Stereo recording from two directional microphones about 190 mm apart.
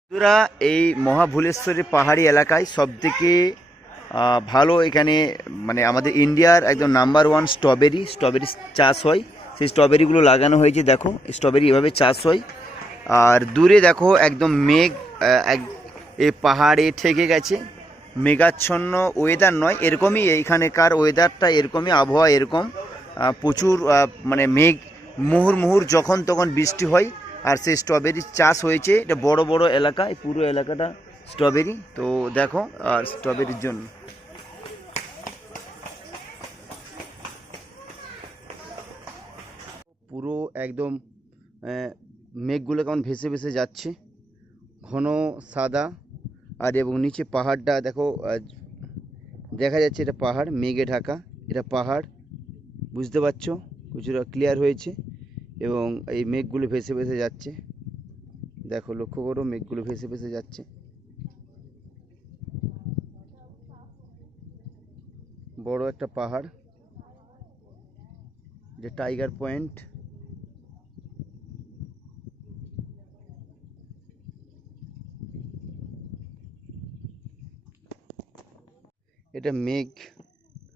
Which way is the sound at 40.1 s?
5° right (ahead or behind).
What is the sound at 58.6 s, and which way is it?
Speech, centre (ahead or behind).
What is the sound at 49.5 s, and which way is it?
Speech, centre (ahead or behind).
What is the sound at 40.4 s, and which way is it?
A man's voice, 10° right (ahead or behind).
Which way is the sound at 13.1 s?
15° left (ahead or behind).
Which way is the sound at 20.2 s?
15° left (ahead or behind).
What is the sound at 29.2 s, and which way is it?
Speech, 25° left (ahead or behind).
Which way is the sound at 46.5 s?
10° left (ahead or behind).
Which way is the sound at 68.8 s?
Centre (ahead or behind).